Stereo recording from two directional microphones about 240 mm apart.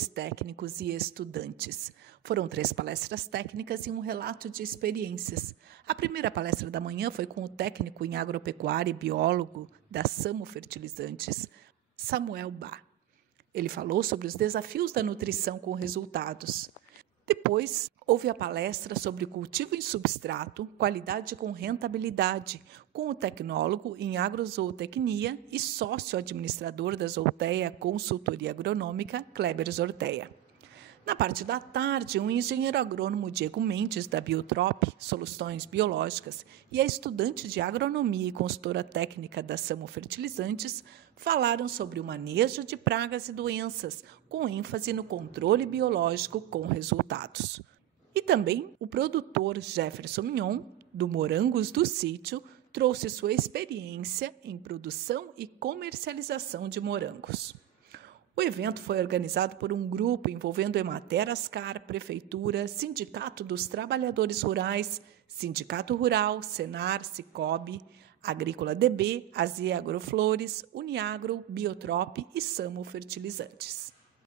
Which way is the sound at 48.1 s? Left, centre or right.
Right.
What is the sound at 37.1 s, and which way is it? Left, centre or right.
A woman's voice, right.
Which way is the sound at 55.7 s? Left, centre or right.
Right.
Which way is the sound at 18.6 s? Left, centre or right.
Right.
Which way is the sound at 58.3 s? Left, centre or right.
Right.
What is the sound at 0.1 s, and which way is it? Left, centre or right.
A woman's voice, right.